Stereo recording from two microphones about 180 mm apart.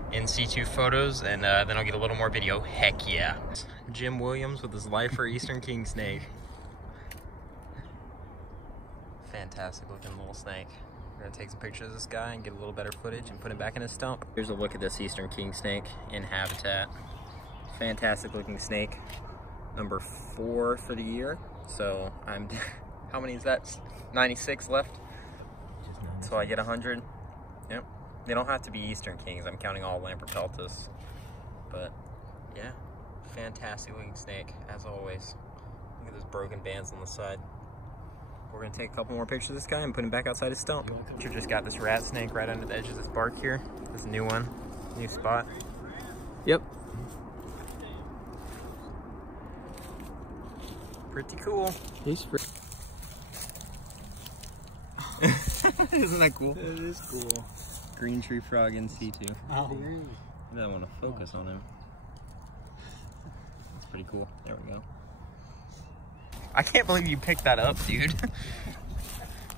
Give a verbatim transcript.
in situ photos, and uh, then I'll get a little more video. Heck yeah. Jim Williams with his lifer Eastern King snake. Fantastic looking little snake. We're gonna take some pictures of this guy and get a little better footage and put him back in his stump. Here's a look at this Eastern King snake in habitat. Fantastic looking snake. Number four for the year. So I'm, how many is that? ninety-six left? So I get one hundred. Yep. They don't have to be Eastern Kings. I'm counting all Lampripeltis. But yeah, fantastic looking snake as always. Look at those broken bands on the side. We're gonna take a couple more pictures of this guy and put him back outside his stump. You just got this rat snake right under the edge of this bark here. This new one, new spot. Yep. Pretty cool. He's free. Isn't that cool? It is cool. Green tree frog in situ. Oh. I want to focus on him. That's pretty cool. There we go. I can't believe you picked that up, dude.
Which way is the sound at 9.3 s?
Centre (ahead or behind).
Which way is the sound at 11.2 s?
5° left (ahead or behind).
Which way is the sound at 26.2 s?
15° left (ahead or behind).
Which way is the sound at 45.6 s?
25° right (ahead or behind).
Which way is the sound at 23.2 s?
5° left (ahead or behind).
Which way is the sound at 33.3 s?
5° left (ahead or behind).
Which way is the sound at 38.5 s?
10° left (ahead or behind).